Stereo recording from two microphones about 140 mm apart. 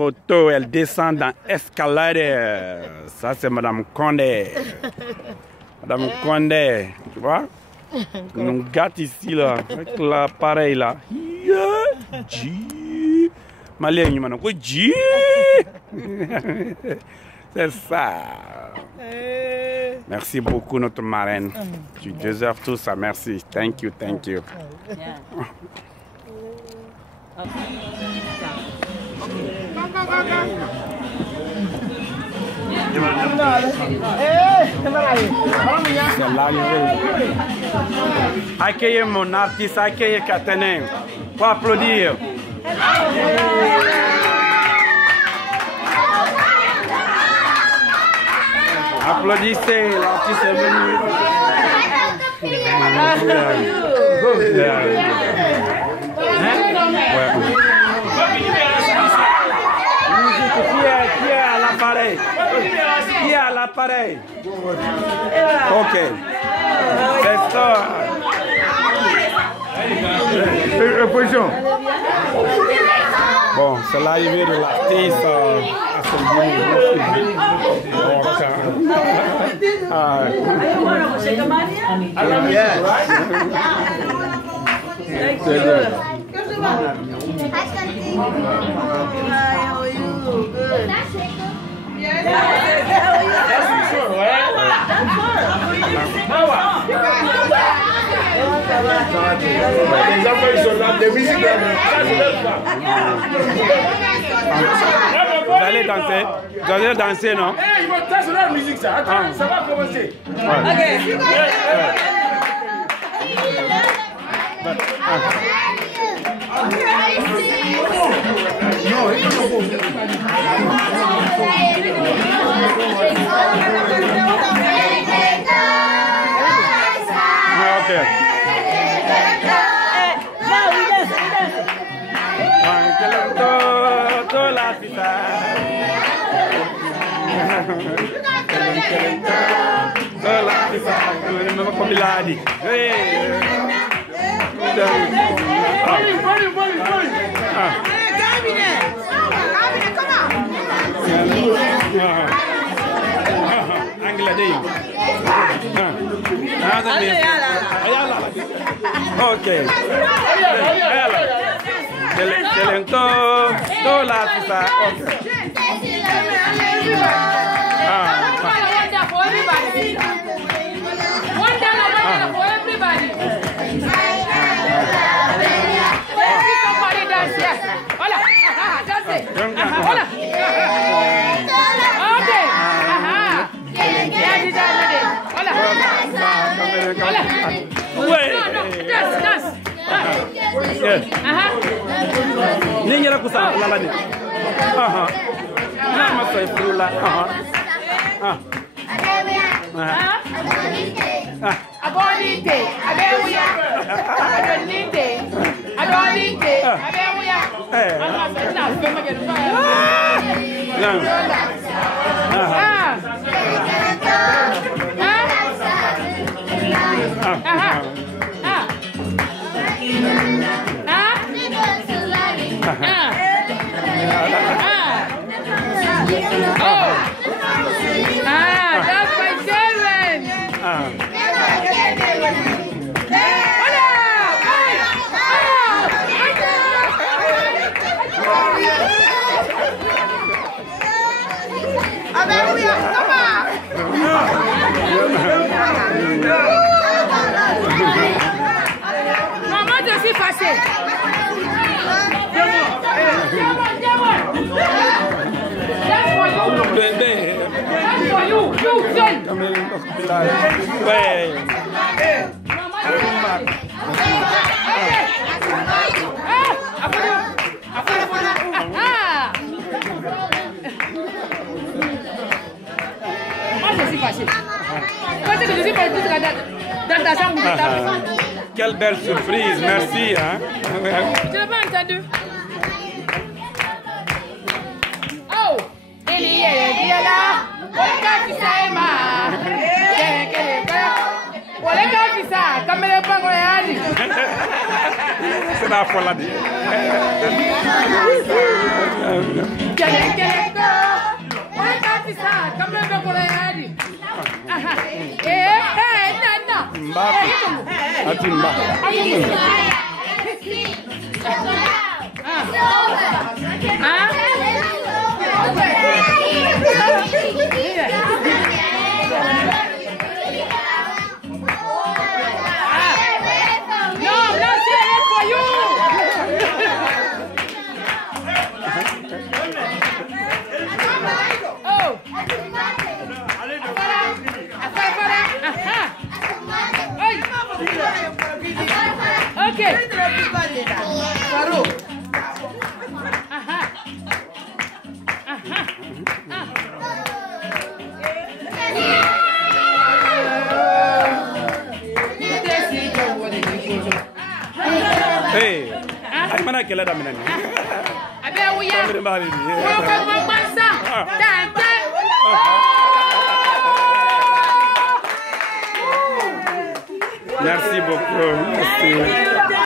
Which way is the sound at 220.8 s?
20° right (ahead or behind).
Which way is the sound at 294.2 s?
10° left (ahead or behind).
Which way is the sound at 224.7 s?
30° right (ahead or behind).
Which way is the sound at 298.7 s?
10° left (ahead or behind).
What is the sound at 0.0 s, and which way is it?
Speech, 5° right (ahead or behind).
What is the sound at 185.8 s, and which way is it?
Child singing, 25° right (ahead or behind).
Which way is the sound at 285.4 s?
35° right (ahead or behind).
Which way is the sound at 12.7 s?
5° right (ahead or behind).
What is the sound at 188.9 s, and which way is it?
Chatter, centre (ahead or behind).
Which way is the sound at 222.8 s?
35° right (ahead or behind).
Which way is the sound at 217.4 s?
5° right (ahead or behind).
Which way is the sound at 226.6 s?
25° right (ahead or behind).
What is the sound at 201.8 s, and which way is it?
Music, 10° left (ahead or behind).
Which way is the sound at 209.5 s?
15° left (ahead or behind).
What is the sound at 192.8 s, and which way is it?
Chatter, 20° left (ahead or behind).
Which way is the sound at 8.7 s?
5° right (ahead or behind).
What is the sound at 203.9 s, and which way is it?
Speech, 15° left (ahead or behind).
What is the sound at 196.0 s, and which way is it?
Speech, 10° left (ahead or behind).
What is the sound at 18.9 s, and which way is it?
Dog, 30° right (ahead or behind).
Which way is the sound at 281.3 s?
30° right (ahead or behind).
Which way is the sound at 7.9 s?
30° right (ahead or behind).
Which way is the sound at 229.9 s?
5° right (ahead or behind).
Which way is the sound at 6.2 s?
5° left (ahead or behind).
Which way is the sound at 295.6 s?
5° left (ahead or behind).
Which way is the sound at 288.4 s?
Centre (ahead or behind).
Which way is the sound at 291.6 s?
5° left (ahead or behind).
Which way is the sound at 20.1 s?
Centre (ahead or behind).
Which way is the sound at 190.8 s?
10° left (ahead or behind).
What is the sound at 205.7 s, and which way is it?
Music, 10° left (ahead or behind).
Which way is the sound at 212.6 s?
10° right (ahead or behind).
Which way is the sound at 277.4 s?
Centre (ahead or behind).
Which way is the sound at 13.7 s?
Centre (ahead or behind).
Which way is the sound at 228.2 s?
Centre (ahead or behind).